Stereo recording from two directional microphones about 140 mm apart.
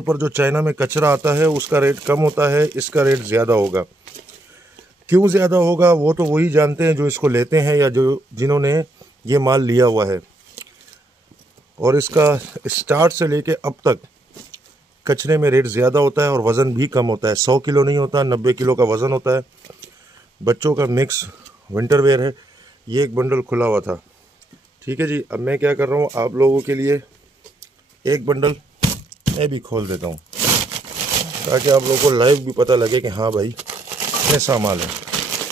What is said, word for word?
ऊपर जो चाइना में कचरा आता है उसका रेट कम होता है, इसका रेट ज़्यादा होगा। क्यों ज़्यादा होगा वो तो वही जानते हैं जो इसको लेते हैं या जो जिन्होंने ये माल लिया हुआ है। और इसका स्टार्ट से लेके अब तक कचरे में रेट ज़्यादा होता है और वज़न भी कम होता है। सौ किलो नहीं होता, नब्बे किलो का वज़न होता है। बच्चों का मिक्स विंटर वेयर है। ये एक बंडल खुला हुआ था, ठीक है जी। अब मैं क्या कर रहा हूँ, आप लोगों के लिए एक बंडल मैं भी खोल देता हूँ ताकि आप लोगों को लाइव भी पता लगे कि हाँ भाई कैसा माल है।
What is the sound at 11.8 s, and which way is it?
A man's voice, 20° right (ahead or behind).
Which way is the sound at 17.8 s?
25° right (ahead or behind).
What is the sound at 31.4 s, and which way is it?
Speech, 30° right (ahead or behind).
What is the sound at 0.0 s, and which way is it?
Speech, 15° right (ahead or behind).